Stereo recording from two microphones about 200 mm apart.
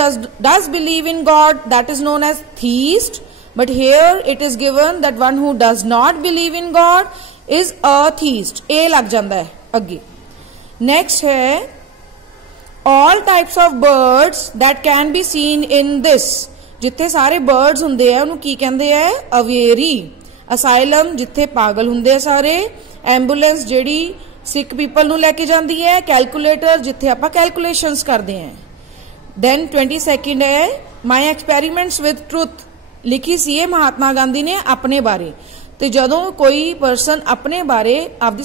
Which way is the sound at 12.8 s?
30° right (ahead or behind).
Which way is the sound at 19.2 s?
30° right (ahead or behind).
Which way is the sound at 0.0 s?
30° right (ahead or behind).